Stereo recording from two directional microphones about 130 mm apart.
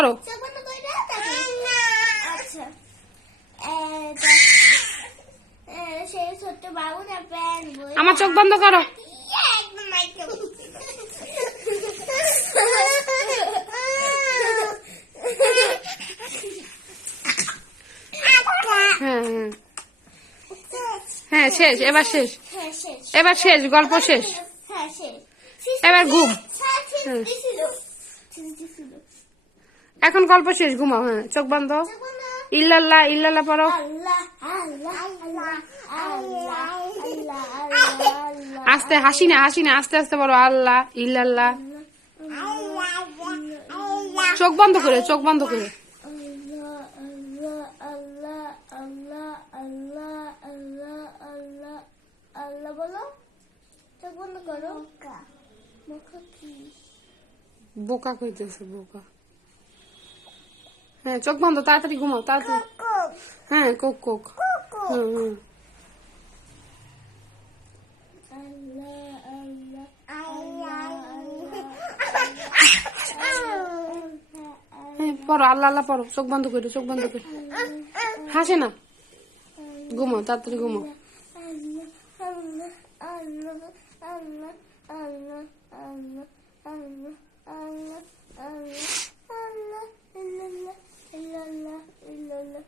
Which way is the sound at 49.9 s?
20° left (ahead or behind).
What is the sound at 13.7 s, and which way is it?
Baby cry, 15° left (ahead or behind).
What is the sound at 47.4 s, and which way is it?
Child singing, 15° left (ahead or behind).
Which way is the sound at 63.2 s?
25° right (ahead or behind).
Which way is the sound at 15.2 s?
25° left (ahead or behind).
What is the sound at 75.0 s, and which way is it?
A woman's voice, 15° right (ahead or behind).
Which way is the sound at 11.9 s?
15° left (ahead or behind).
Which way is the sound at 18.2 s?
20° left (ahead or behind).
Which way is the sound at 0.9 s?
15° left (ahead or behind).